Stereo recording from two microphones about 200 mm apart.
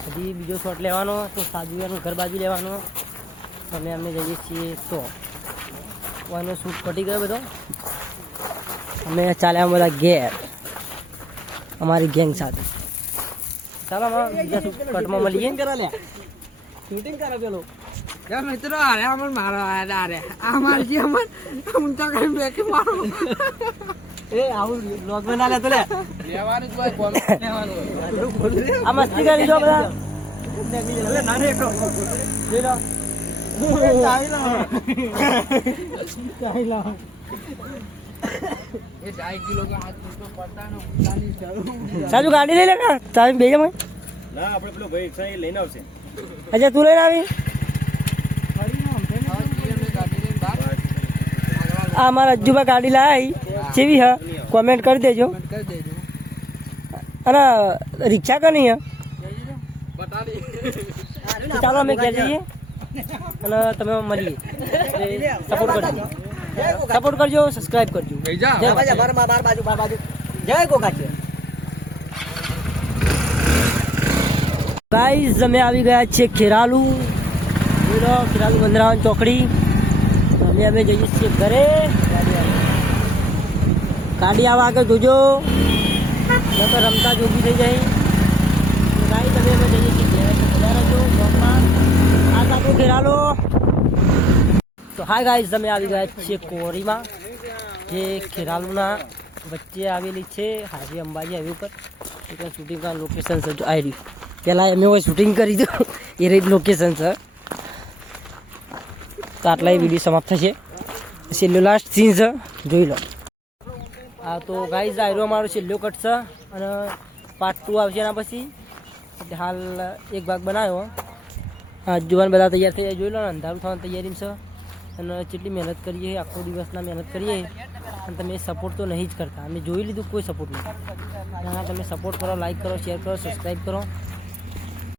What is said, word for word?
હજી બીજો શોટ લેવાનો તો સાદુયાનું ઘર બાજુ લેવાનો અમે અમે જઈએ છીએ તો એનો શૂટ પટી ગયો બધો અમે ચાલ્યા બધા ઘેર અમારી ગેંગ સાથે ચાલો બીજા કટમાં મળીએ શૂટિંગ કરે પેલો મિત્રો અરે અમર મારો અરે આ મારી અમર હું તો કઈ બેઠી મારો એ આવું લોગ બના લે તો લે લેવાનું જ હોય કોમ લેવાનું હોય આ મસ્તી કરી દો બધા લે નાને એકલો લે લો ચાઈલા ચાઈલા એ ढाई किलो का हाथ तो पड़ता ना ઉતાની જરૂર સાજુ ગાડી લઈ લે કા ચાવી બેજે મય ના આપણે પેલો ભાઈ છે લઈને આવશે અચ્છા તું લઈને આવી આ અમારા અજ્જુબા ગાડી લાવી જેવી હા કોમેન્ટ કરી દેજો અને રિક્ષા કની હે ચાલો અમે ઘેર જઈએ અને તમે મળીએ સપોર્ટ કરજો સપોર્ટ કરજો સબસ્ક્રાઇબ કરજો જય બાર બાર બાજુ બાર બાજુ જય કોકાચે ગાઈઝ અમે આવી ગયા છે ખેરાલુ ખેરાલુ બંદરાવન ચોકડી અને અમે જઈએ છીએ ઘરે ગાડી આવા આગળ જોજો તો રમતા જોગી થઈ જાય ગાઈઝ અમે અમે જઈએ છીએ આ સાચું ખેરાલુ તો હાય ગાઈઝ અમે આવી ગયા છીએ કોરીમાં જે ખેરાલુના વચ્ચે આવેલી છે હાજી અંબાજી હાઈવે ઉપર એટલે શૂટિંગ કા લોકેશન છે આવી રહ્યું પહેલાં અમે હોય શૂટિંગ કરી દો એ રહી લોકેશન છે તો આટલા વિડીયો સમાપ્ત થશે છેલ્લો લાસ્ટ સીન છે જોઈ લો હા તો ગાઈઝ આ રહ્યો અમારો છેલ્લો કટ છે અને પાર્ટ ટુ આવશે એના પછી એટલે હાલ એક ભાગ બનાવ્યો જોવાનું બધા તૈયાર થઈ જાય જોઈ લો ને અંધારું થવાની તૈયારી છે અને જેટલી મહેનત કરીએ આખો દિવસના મહેનત કરીએ અને તમે સપોર્ટ તો નહીં જ કરતા અમે જોઈ લીધું કોઈ સપોર્ટ નહીં હા તમે સપોર્ટ કરો લાઈક કરો શેર કરો સબસ્ક્રાઈબ કરો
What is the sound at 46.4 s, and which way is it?
Speech, 15° right (ahead or behind).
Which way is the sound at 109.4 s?
Centre (ahead or behind).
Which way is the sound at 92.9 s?
15° right (ahead or behind).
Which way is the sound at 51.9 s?
10° right (ahead or behind).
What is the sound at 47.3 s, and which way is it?
Vehicle, 45° left (ahead or behind).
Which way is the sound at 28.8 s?
5° right (ahead or behind).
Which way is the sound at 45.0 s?
50° left (ahead or behind).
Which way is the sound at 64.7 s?
40° left (ahead or behind).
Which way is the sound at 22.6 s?
5° left (ahead or behind).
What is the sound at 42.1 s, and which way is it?
Speech, centre (ahead or behind).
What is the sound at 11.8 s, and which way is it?
Speech, 20° right (ahead or behind).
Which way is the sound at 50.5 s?
45° left (ahead or behind).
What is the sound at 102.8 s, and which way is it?
Speech, 5° left (ahead or behind).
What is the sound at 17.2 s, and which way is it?
Speech, 40° right (ahead or behind).